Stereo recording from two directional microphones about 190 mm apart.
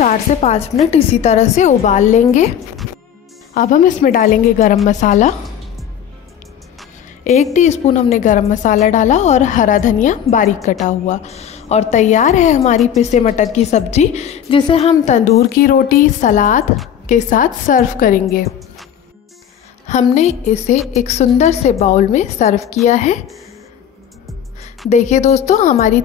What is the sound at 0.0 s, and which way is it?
A woman's voice, 35° left (ahead or behind).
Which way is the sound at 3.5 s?
45° left (ahead or behind).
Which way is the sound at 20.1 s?
35° left (ahead or behind).